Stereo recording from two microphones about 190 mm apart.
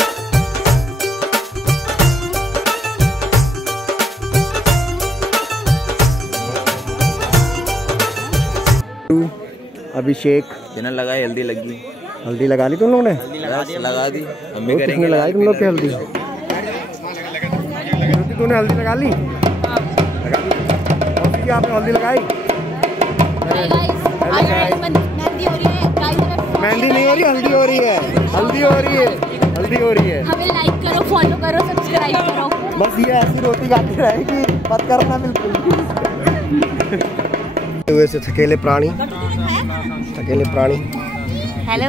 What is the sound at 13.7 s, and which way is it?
Speech, 25° left (ahead or behind).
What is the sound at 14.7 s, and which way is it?
Speech, 45° left (ahead or behind).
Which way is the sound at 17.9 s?
25° right (ahead or behind).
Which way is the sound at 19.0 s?
25° right (ahead or behind).